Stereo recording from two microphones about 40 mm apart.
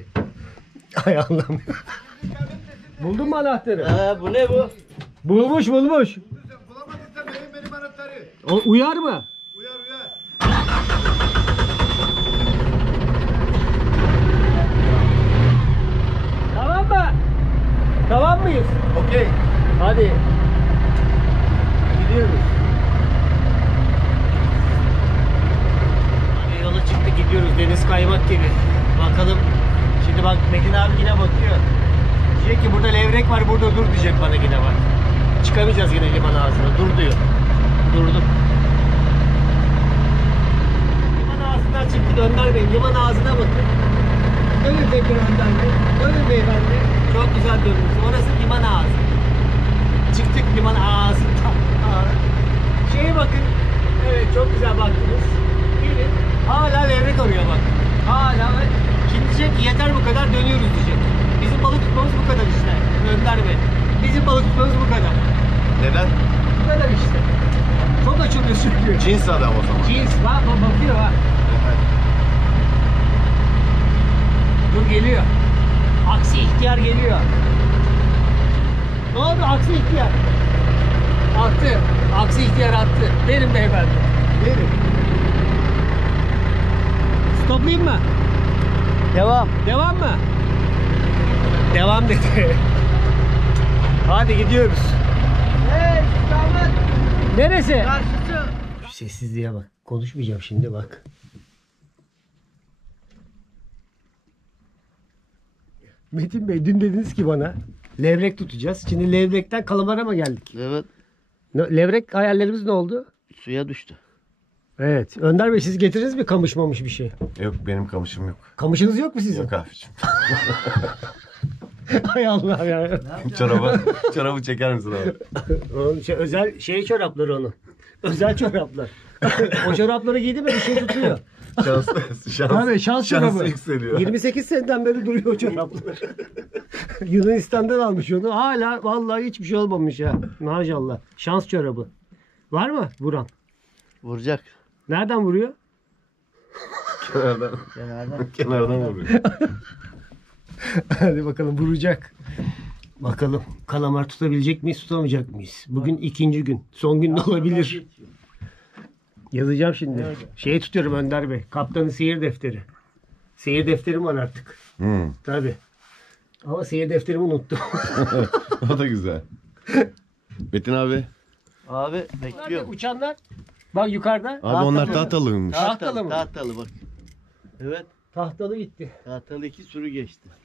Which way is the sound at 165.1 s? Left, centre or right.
Left.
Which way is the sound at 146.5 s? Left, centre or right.
Left.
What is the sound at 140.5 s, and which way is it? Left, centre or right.
Speech, left.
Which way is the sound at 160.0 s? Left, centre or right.
Centre.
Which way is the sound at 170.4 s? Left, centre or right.
Left.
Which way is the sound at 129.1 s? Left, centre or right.
Left.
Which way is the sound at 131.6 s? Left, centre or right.
Left.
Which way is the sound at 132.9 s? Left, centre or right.
Left.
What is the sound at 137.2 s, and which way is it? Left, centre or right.
Speech, right.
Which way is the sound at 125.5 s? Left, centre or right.
Left.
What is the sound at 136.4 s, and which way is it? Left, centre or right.
Chuckle, left.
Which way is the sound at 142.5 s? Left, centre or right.
Left.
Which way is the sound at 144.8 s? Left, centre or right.
Left.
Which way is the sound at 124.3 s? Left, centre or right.
Left.